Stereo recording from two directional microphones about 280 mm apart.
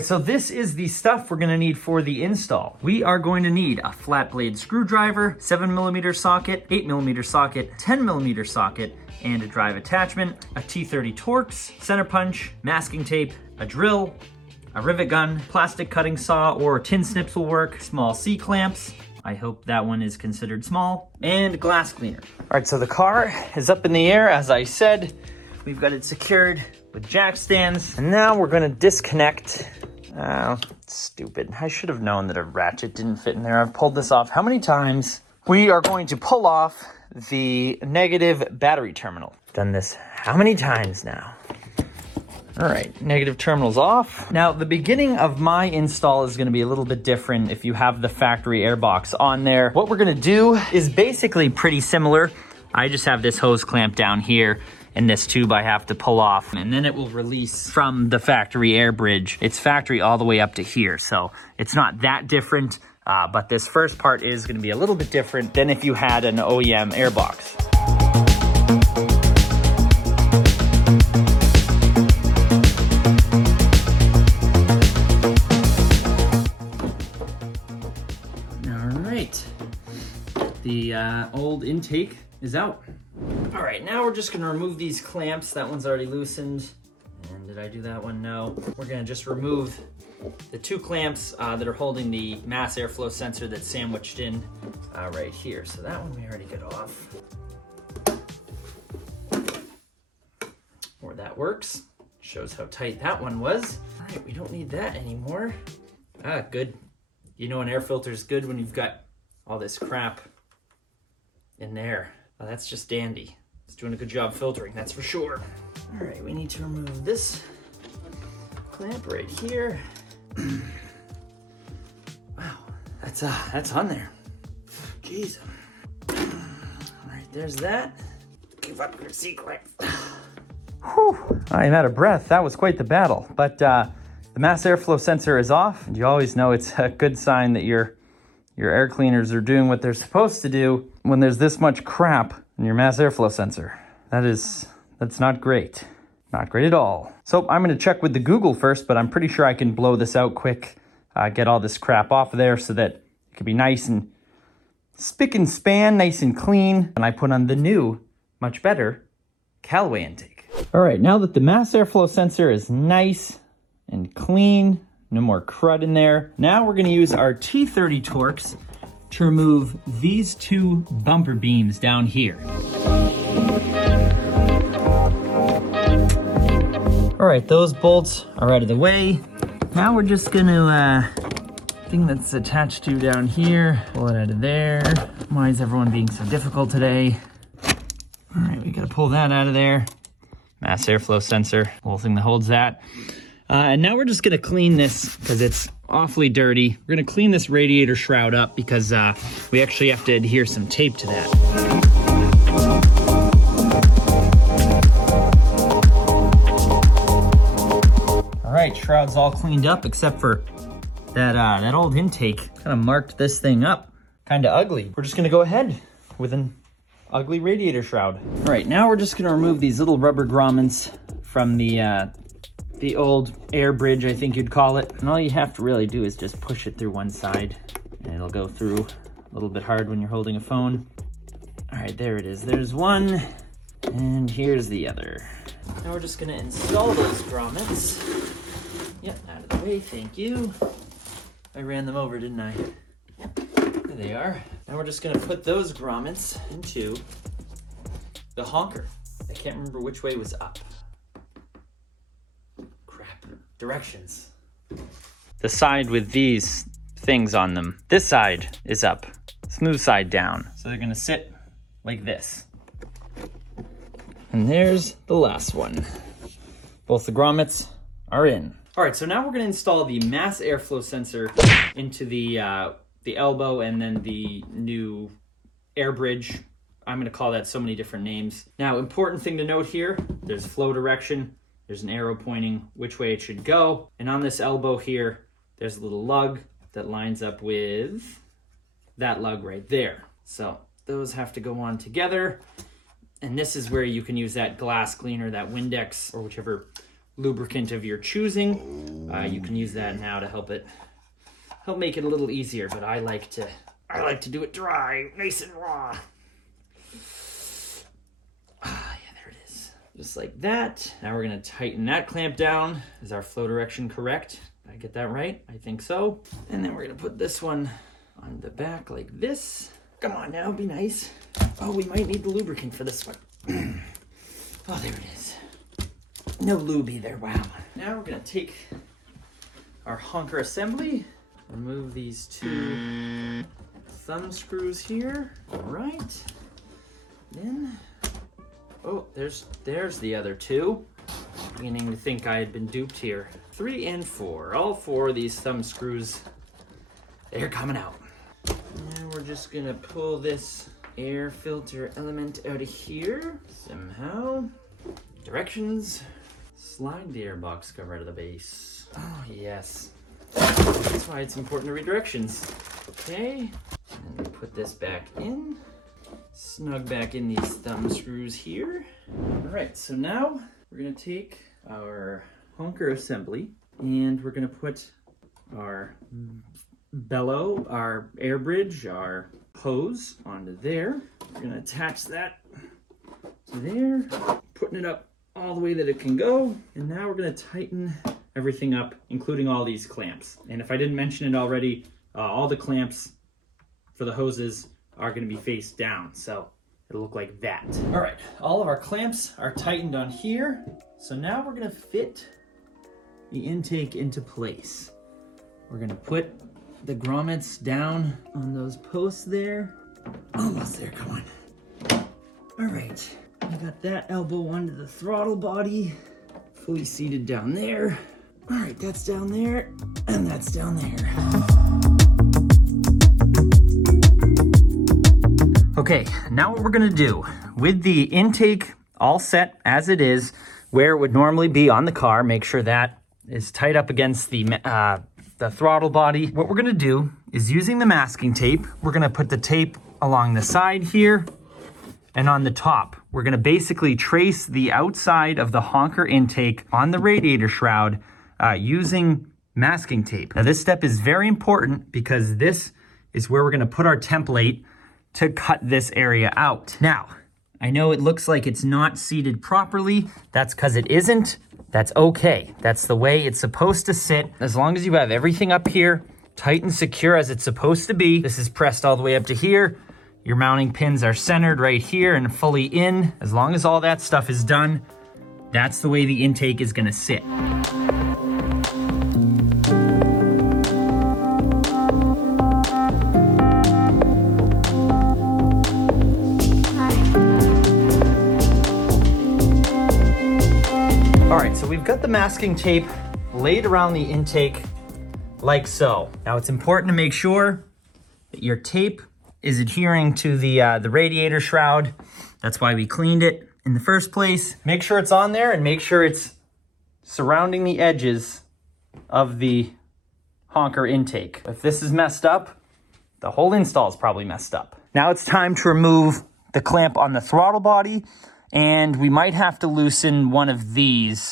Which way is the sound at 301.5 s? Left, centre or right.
Centre.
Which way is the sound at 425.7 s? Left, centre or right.
Centre.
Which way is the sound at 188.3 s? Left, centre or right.
Centre.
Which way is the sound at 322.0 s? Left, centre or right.
Centre.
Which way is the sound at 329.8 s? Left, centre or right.
Centre.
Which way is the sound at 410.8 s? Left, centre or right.
Centre.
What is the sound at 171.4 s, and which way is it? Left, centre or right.
Speech, centre.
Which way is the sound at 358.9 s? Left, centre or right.
Centre.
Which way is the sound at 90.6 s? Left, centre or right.
Centre.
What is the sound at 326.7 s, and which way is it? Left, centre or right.
Speech, centre.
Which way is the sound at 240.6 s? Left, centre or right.
Right.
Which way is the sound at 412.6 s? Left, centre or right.
Centre.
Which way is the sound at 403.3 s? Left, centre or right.
Centre.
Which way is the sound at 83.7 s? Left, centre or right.
Centre.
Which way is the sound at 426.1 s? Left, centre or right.
Centre.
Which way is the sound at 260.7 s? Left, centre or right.
Centre.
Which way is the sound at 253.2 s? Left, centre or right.
Centre.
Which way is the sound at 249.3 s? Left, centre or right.
Centre.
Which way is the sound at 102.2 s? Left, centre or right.
Centre.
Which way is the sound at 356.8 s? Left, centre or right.
Centre.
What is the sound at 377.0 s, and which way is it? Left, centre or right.
Speech, centre.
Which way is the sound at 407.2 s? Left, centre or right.
Right.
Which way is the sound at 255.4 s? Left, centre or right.
Centre.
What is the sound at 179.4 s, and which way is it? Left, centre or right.
Speech, centre.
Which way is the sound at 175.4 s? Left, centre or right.
Centre.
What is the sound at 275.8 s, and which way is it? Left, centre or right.
Speech, centre.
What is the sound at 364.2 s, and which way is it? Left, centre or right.
Speech, centre.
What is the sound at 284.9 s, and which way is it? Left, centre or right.
Speech, centre.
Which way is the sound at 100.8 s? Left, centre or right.
Centre.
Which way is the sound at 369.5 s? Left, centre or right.
Centre.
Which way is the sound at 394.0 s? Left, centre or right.
Centre.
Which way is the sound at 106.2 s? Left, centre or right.
Centre.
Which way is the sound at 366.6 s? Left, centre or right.
Centre.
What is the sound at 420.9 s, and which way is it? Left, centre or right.
Music, centre.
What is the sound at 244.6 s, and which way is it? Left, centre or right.
Speech, centre.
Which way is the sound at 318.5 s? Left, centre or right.
Centre.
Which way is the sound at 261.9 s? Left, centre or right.
Centre.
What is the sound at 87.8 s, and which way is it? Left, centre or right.
Speech, centre.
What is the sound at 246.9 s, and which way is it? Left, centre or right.
Music, centre.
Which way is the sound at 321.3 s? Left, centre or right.
Centre.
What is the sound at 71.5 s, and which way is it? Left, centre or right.
Music, centre.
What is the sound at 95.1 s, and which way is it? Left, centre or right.
Speech, centre.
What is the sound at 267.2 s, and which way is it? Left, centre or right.
Speech, centre.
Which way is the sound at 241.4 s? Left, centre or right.
Centre.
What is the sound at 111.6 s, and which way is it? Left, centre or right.
Speech, centre.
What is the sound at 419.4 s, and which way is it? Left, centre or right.
Speech, centre.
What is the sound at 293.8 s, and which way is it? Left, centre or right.
Speech, centre.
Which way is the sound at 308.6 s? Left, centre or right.
Centre.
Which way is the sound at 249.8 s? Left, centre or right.
Centre.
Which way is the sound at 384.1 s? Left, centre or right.
Centre.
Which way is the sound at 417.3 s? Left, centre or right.
Centre.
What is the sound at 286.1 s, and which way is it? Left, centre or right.
Speech, centre.